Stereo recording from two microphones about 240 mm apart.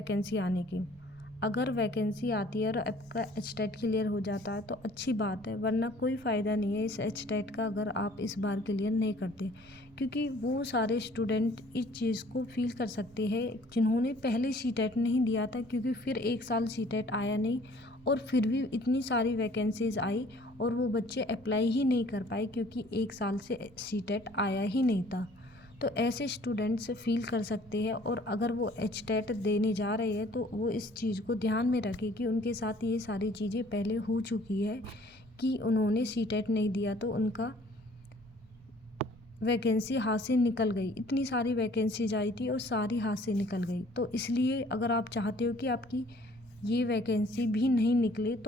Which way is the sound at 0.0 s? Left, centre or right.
Left.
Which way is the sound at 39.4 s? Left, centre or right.
Left.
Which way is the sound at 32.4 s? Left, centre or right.
Left.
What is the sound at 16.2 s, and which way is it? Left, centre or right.
A woman's voice, left.